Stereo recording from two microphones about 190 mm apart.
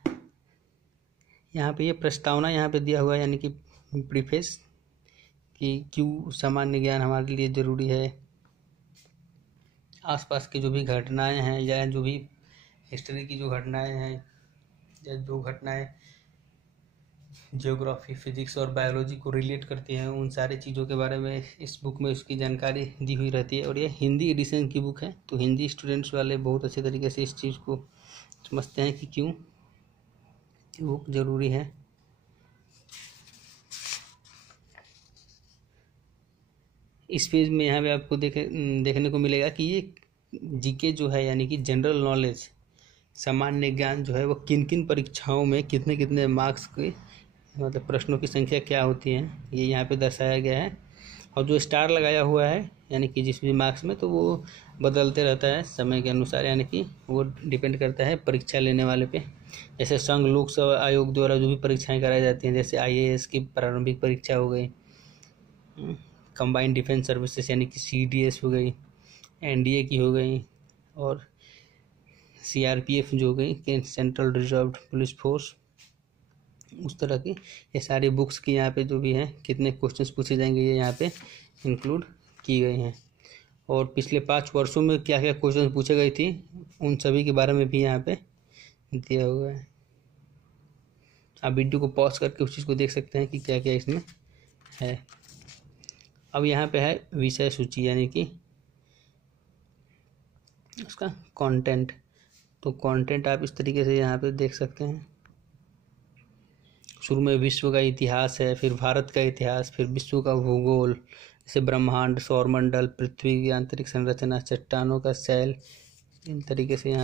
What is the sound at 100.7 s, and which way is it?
Speech, 20° right (ahead or behind).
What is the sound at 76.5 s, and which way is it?
Speech, 20° right (ahead or behind).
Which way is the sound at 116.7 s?
25° right (ahead or behind).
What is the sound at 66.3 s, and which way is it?
Speech, 25° right (ahead or behind).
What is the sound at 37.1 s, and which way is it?
Speech, 25° right (ahead or behind).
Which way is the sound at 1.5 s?
20° right (ahead or behind).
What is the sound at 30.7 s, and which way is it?
Speech, 25° right (ahead or behind).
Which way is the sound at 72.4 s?
25° right (ahead or behind).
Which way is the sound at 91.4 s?
25° right (ahead or behind).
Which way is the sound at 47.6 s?
30° right (ahead or behind).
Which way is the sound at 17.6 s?
35° right (ahead or behind).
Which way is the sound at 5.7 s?
25° right (ahead or behind).